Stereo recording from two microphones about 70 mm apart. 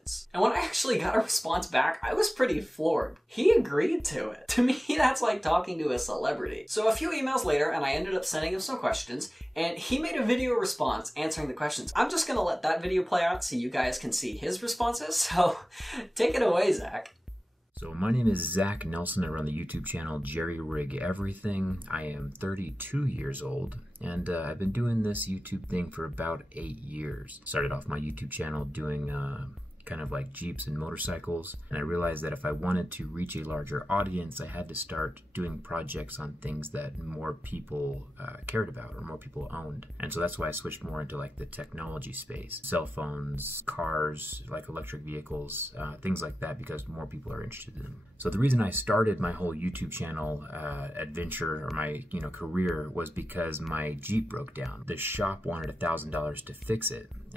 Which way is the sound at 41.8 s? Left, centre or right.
Right.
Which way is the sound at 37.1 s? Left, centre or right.
Centre.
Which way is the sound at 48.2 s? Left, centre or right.
Right.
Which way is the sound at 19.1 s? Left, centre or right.
Right.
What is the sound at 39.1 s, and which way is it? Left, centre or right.
Speech, right.